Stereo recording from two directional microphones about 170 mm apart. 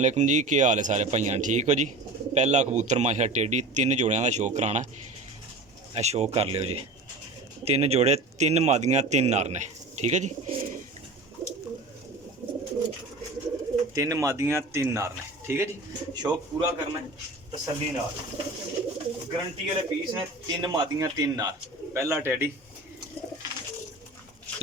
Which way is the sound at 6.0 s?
40° right (ahead or behind).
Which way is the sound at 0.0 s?
45° right (ahead or behind).